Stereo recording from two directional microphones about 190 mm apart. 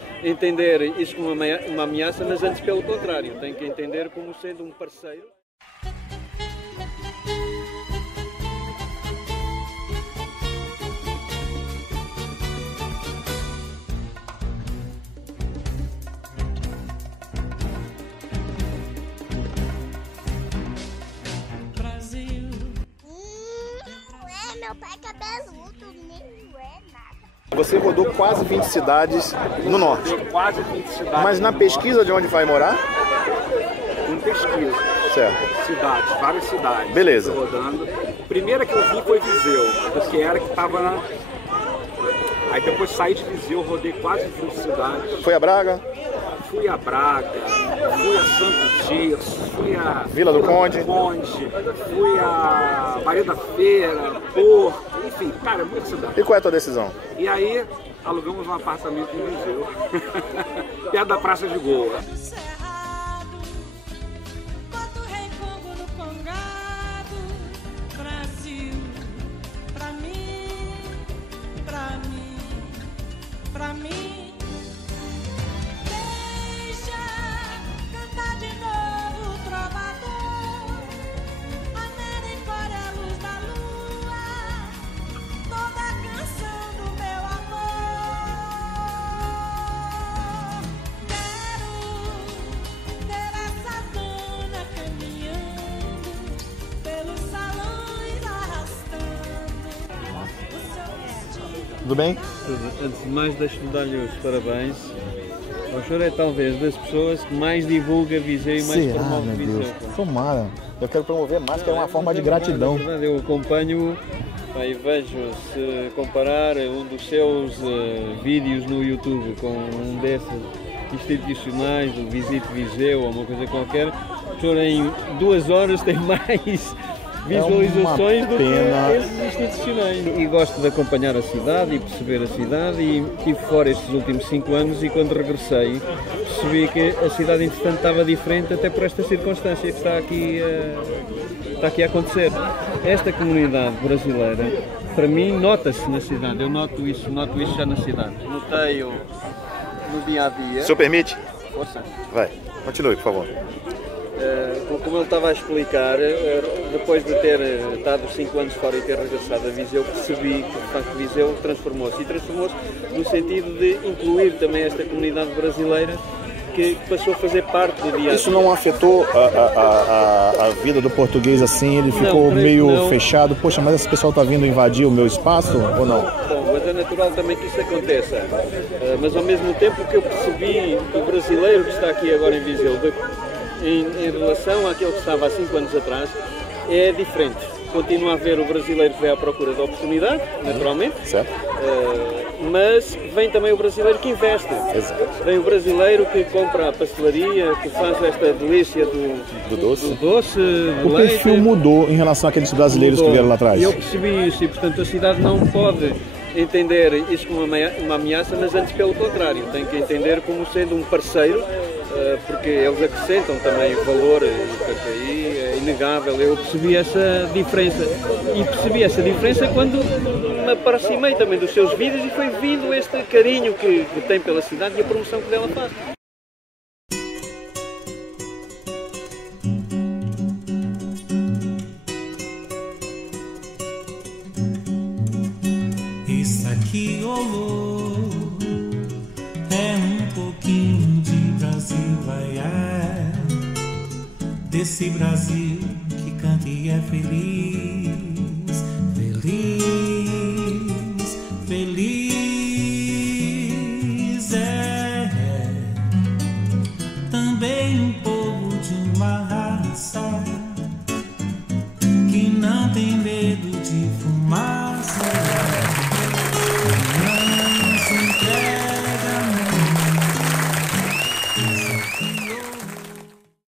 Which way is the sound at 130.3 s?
45° left (ahead or behind).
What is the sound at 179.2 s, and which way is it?
Speech, centre (ahead or behind).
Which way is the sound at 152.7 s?
15° right (ahead or behind).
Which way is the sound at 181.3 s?
35° left (ahead or behind).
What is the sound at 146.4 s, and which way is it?
A man's voice, 25° left (ahead or behind).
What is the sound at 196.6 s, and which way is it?
Speech, centre (ahead or behind).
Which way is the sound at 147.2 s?
Centre (ahead or behind).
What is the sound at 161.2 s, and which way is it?
Speech, 10° right (ahead or behind).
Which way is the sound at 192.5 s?
Centre (ahead or behind).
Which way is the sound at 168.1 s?
35° right (ahead or behind).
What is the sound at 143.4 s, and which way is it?
Speech, 40° left (ahead or behind).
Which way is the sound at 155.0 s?
15° right (ahead or behind).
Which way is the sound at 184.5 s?
Centre (ahead or behind).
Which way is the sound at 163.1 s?
40° left (ahead or behind).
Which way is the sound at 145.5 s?
40° left (ahead or behind).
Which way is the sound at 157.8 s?
15° right (ahead or behind).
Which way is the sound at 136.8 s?
35° left (ahead or behind).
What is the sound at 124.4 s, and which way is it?
A man's voice, 35° left (ahead or behind).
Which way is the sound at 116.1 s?
40° left (ahead or behind).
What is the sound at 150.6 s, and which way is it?
A man's voice, centre (ahead or behind).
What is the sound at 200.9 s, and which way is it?
Speech, 40° right (ahead or behind).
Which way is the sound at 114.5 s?
35° left (ahead or behind).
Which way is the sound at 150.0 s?
20° right (ahead or behind).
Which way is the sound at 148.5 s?
15° right (ahead or behind).